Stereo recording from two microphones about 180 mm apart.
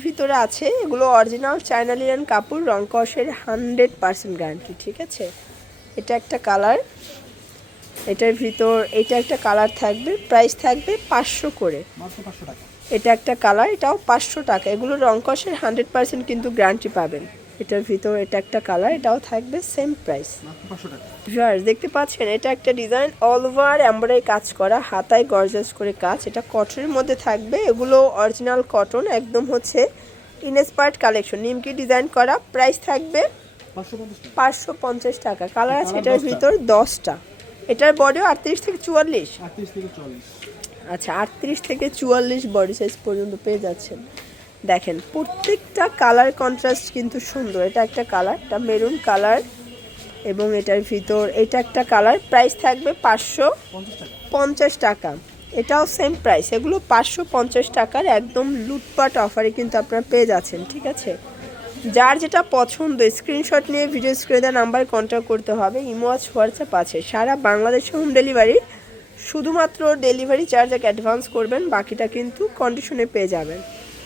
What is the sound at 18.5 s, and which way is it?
Speech, 10° left (ahead or behind).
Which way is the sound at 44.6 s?
10° left (ahead or behind).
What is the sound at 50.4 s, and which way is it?
Speech, 15° left (ahead or behind).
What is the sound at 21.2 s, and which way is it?
Speech, 10° left (ahead or behind).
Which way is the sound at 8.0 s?
10° left (ahead or behind).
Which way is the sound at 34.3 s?
10° left (ahead or behind).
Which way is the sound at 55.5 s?
15° left (ahead or behind).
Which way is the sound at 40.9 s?
5° left (ahead or behind).